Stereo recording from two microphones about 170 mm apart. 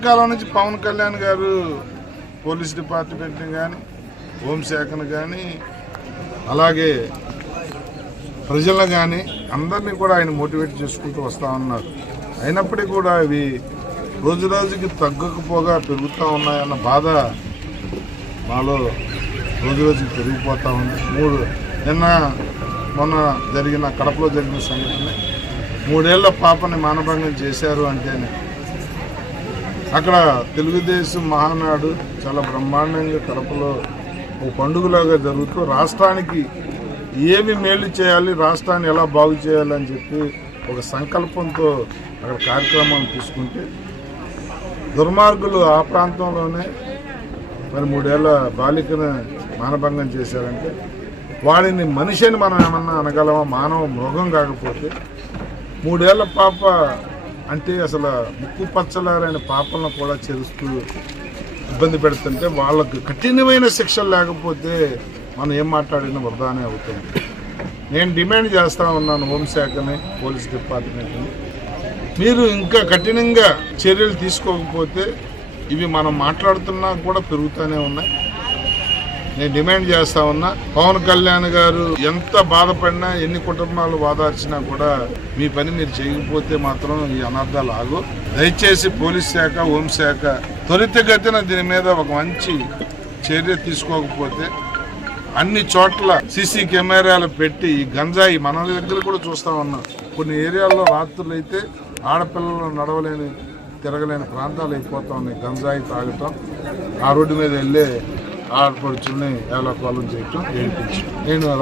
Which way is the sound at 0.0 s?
20° left (ahead or behind).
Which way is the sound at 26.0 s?
20° left (ahead or behind).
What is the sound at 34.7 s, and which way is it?
Speech, 15° left (ahead or behind).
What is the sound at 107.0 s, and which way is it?
Speech, 15° left (ahead or behind).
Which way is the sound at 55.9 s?
20° left (ahead or behind).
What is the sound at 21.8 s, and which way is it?
Speech, 20° left (ahead or behind).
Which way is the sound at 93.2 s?
15° left (ahead or behind).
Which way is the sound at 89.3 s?
15° left (ahead or behind).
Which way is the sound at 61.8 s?
15° left (ahead or behind).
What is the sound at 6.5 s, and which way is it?
Speech, 15° left (ahead or behind).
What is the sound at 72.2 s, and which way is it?
Speech, 20° left (ahead or behind).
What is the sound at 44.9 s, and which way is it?
A man's voice, 15° left (ahead or behind).